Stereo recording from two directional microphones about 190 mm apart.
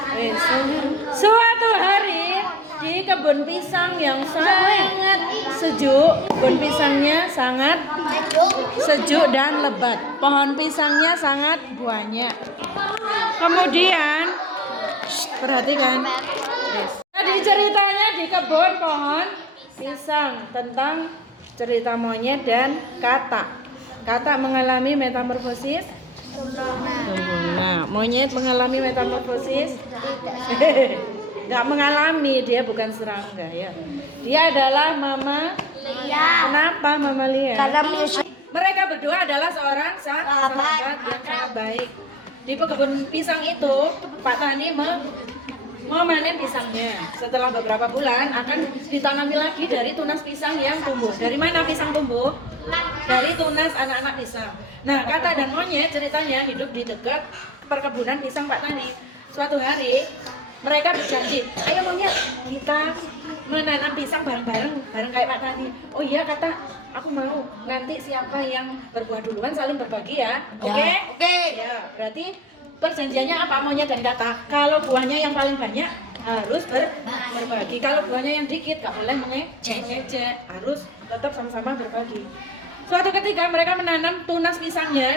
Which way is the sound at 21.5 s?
15° right (ahead or behind).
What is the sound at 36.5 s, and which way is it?
A woman's voice, 15° right (ahead or behind).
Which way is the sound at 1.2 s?
15° right (ahead or behind).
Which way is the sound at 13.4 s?
5° left (ahead or behind).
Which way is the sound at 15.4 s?
25° right (ahead or behind).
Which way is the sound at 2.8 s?
10° right (ahead or behind).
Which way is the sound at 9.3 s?
15° left (ahead or behind).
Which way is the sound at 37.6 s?
5° left (ahead or behind).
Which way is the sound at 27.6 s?
30° right (ahead or behind).